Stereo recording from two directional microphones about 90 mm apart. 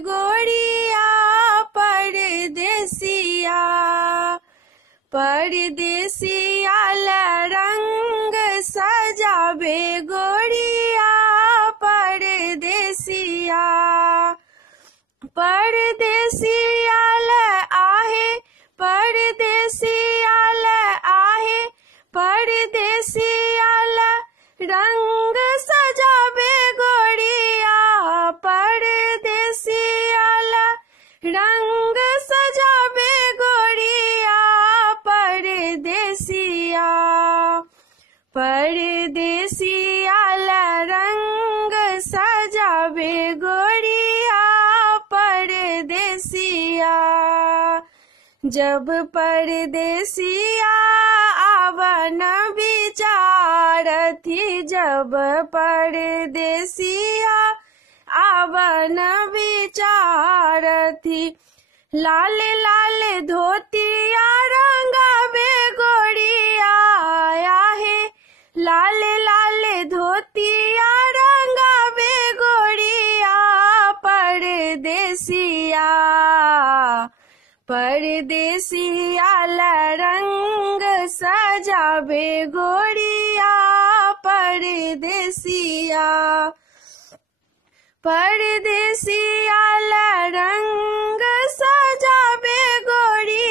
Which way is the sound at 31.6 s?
5° right (ahead or behind).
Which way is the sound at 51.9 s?
35° right (ahead or behind).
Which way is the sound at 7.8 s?
15° right (ahead or behind).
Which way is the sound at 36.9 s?
45° right (ahead or behind).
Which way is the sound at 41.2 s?
10° right (ahead or behind).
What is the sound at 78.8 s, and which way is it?
Female singing, 55° right (ahead or behind).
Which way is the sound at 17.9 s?
15° right (ahead or behind).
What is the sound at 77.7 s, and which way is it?
Mantra, 25° right (ahead or behind).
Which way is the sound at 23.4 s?
20° right (ahead or behind).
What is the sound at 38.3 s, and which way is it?
Music, 30° right (ahead or behind).